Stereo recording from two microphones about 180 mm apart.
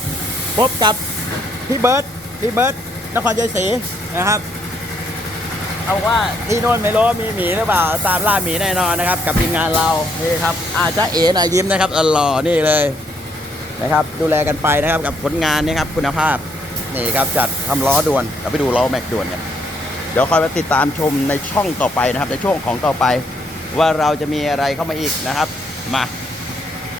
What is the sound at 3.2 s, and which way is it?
Speech, 10° right (ahead or behind).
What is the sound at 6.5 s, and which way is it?
Speech, 10° right (ahead or behind).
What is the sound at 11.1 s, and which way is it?
Speech, 20° right (ahead or behind).